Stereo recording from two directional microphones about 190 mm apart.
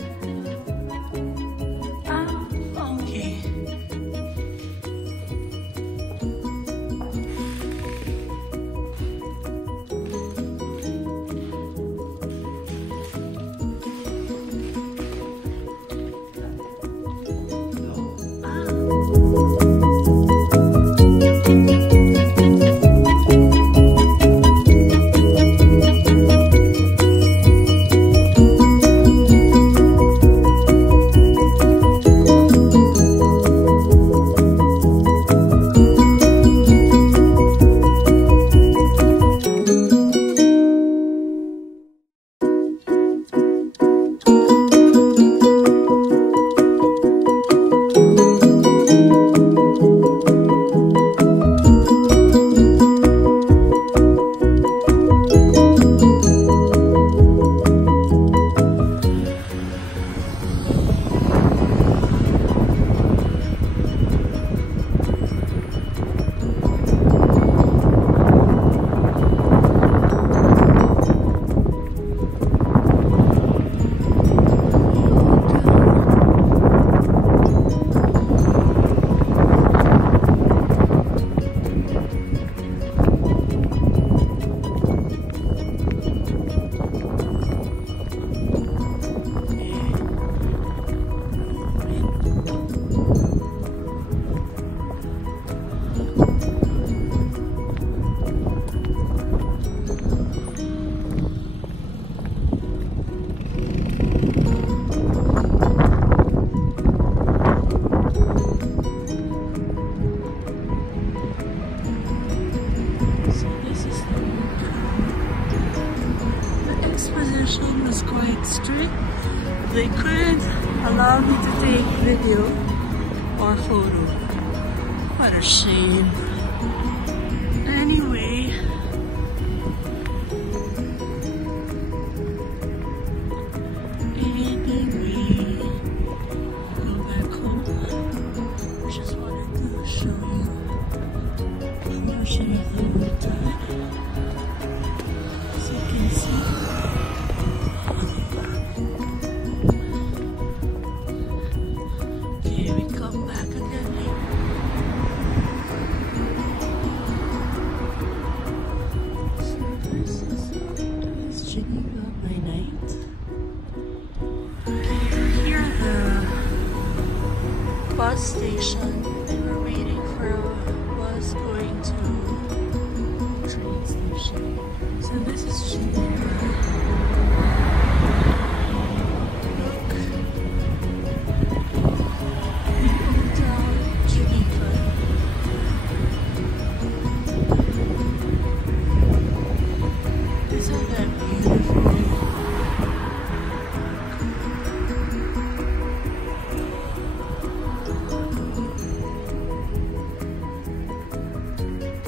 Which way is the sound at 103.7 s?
40° left (ahead or behind).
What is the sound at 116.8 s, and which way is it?
Music, 20° right (ahead or behind).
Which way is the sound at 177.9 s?
Centre (ahead or behind).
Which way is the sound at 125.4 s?
30° left (ahead or behind).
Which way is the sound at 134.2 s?
30° right (ahead or behind).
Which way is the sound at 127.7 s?
15° right (ahead or behind).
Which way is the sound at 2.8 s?
Centre (ahead or behind).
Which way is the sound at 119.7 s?
Centre (ahead or behind).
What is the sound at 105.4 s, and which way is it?
Music, 10° left (ahead or behind).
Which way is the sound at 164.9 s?
Centre (ahead or behind).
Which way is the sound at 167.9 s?
Centre (ahead or behind).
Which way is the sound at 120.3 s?
10° left (ahead or behind).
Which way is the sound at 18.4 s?
Centre (ahead or behind).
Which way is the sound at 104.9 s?
Centre (ahead or behind).